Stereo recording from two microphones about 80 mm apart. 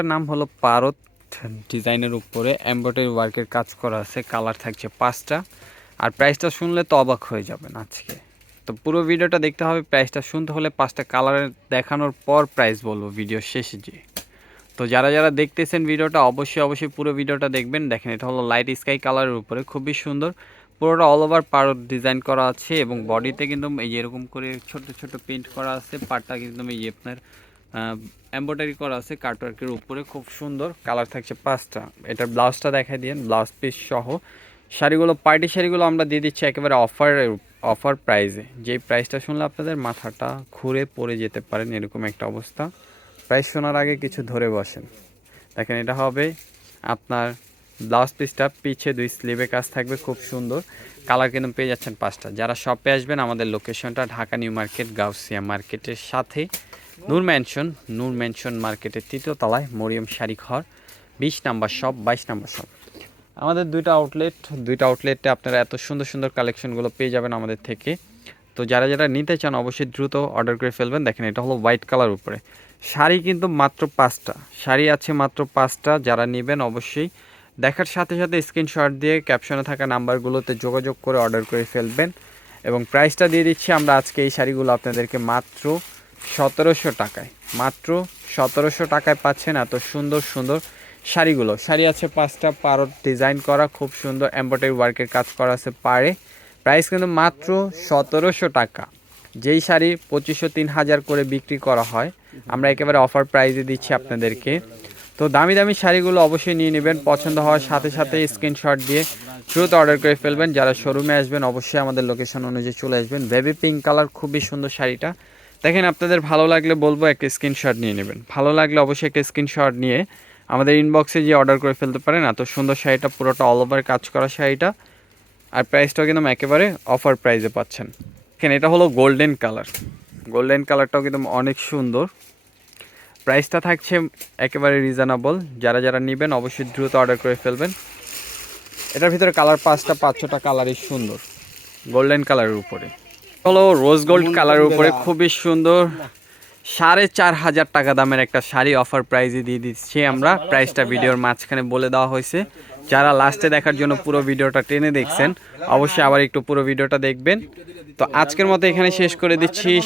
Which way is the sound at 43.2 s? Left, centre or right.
Left.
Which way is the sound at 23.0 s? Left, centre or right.
Centre.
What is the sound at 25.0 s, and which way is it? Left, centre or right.
Speech, centre.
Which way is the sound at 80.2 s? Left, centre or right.
Left.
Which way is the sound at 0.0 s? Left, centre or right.
Left.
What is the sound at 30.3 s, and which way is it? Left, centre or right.
Speech, centre.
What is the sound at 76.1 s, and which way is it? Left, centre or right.
Speech, centre.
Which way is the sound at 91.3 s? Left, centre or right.
Left.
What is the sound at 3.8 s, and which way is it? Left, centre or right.
Speech, centre.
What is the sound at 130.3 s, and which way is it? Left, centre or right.
Speech, centre.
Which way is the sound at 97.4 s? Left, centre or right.
Left.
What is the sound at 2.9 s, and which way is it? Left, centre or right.
Speech, left.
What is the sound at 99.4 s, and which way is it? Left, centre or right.
Speech, left.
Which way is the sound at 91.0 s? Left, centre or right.
Left.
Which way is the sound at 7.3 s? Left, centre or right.
Left.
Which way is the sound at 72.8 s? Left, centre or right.
Left.